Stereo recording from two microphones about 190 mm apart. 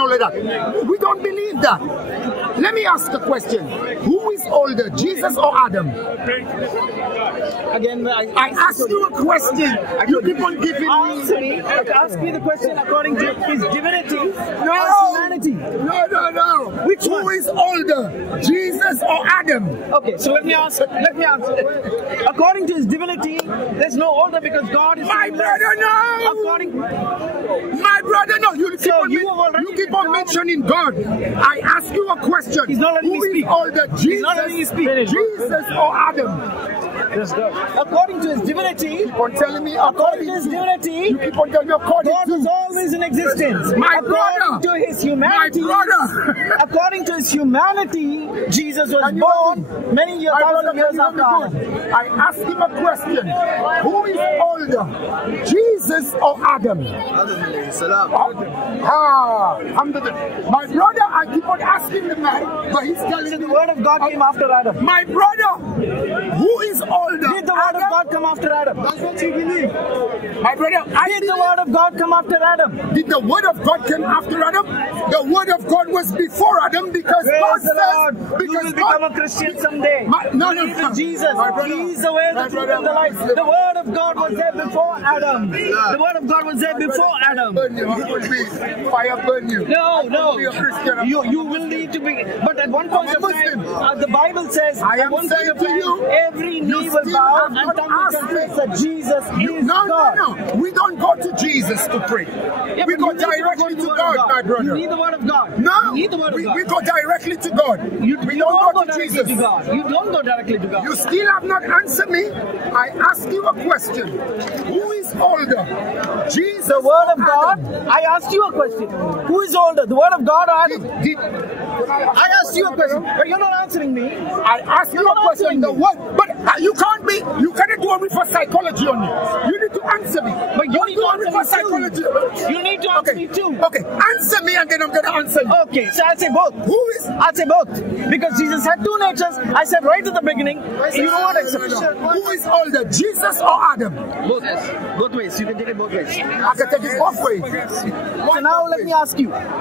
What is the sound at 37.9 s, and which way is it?
A man's voice, 35° right (ahead or behind).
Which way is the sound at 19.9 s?
25° right (ahead or behind).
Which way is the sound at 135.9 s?
30° right (ahead or behind).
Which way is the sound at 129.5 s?
10° left (ahead or behind).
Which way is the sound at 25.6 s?
10° left (ahead or behind).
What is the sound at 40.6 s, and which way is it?
Speech, 30° right (ahead or behind).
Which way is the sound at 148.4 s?
15° right (ahead or behind).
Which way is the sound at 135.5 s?
50° right (ahead or behind).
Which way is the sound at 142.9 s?
15° left (ahead or behind).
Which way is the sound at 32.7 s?
20° right (ahead or behind).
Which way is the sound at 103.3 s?
65° right (ahead or behind).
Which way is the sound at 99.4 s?
15° left (ahead or behind).